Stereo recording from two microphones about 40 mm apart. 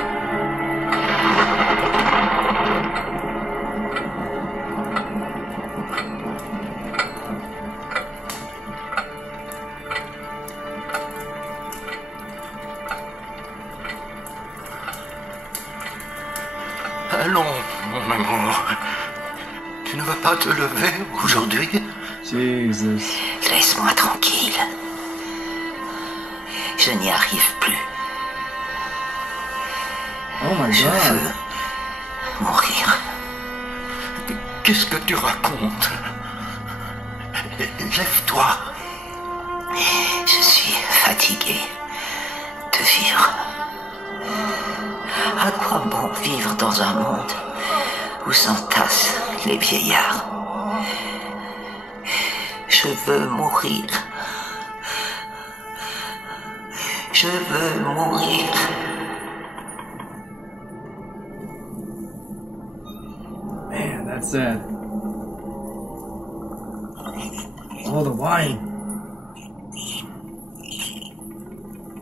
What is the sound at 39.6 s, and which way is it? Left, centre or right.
Music, centre.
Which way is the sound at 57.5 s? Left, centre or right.
Centre.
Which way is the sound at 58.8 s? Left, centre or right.
Centre.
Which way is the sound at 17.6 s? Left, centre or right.
Centre.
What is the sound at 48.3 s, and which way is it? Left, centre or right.
Speech, left.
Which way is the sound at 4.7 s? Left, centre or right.
Centre.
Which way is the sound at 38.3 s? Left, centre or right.
Centre.